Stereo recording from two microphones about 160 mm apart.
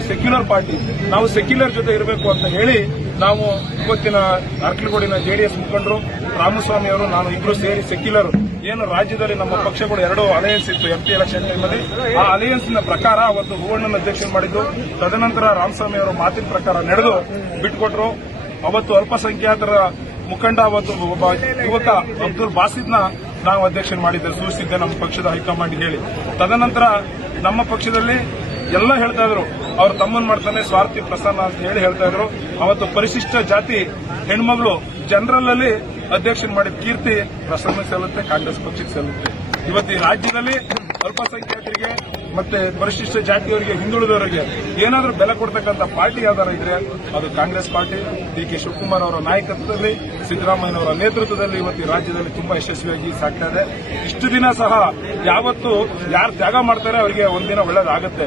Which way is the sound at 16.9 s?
10° left (ahead or behind).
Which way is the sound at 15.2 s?
15° left (ahead or behind).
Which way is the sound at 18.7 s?
10° left (ahead or behind).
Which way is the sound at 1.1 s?
Centre (ahead or behind).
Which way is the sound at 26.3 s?
5° left (ahead or behind).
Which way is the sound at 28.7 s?
10° left (ahead or behind).